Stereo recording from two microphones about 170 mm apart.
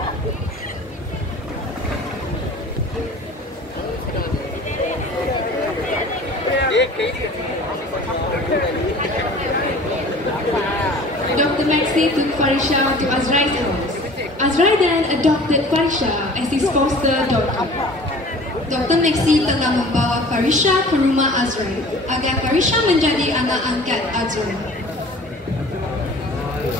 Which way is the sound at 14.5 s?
45° right (ahead or behind).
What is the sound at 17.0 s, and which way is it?
A man's voice, 45° right (ahead or behind).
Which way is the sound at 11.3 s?
45° right (ahead or behind).